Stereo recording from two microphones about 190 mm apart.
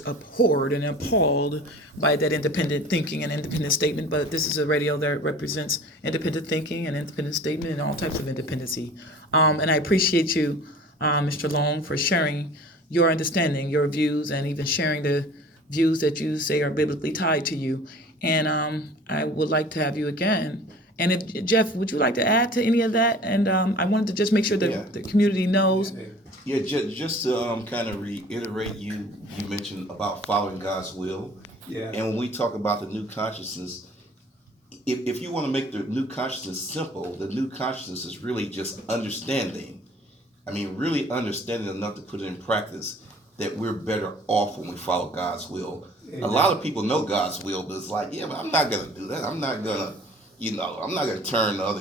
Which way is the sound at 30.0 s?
10° left (ahead or behind).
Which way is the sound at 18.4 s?
65° left (ahead or behind).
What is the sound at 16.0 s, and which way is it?
Speech, 50° left (ahead or behind).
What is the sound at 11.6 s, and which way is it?
Speech, 55° left (ahead or behind).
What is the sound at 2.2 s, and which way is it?
Speech, 90° left.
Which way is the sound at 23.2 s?
65° left (ahead or behind).